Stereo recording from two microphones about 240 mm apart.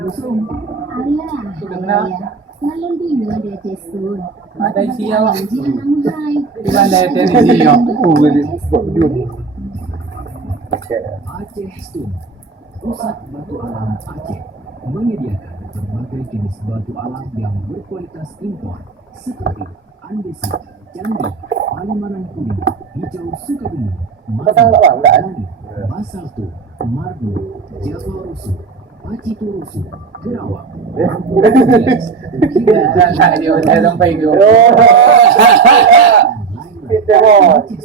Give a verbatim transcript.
Alah, ngalon din nga dia tesun. Ada siya. Di ba na ito ni siya? Oh, really? Yun. Okay. Aceh Stone, pusat batu alam Aceh, menyediakan berbagai jenis batu alam yang berkualitas impor seperti andesit, candi, palimanan kuning, hijau Sukabumi, marmer, basalto, marmer, java rusuh, Pacitu rusuh, gerawak, ukir,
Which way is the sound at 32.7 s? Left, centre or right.
Right.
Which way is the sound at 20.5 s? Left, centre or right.
Right.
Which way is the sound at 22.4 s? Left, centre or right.
Right.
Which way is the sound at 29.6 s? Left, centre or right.
Right.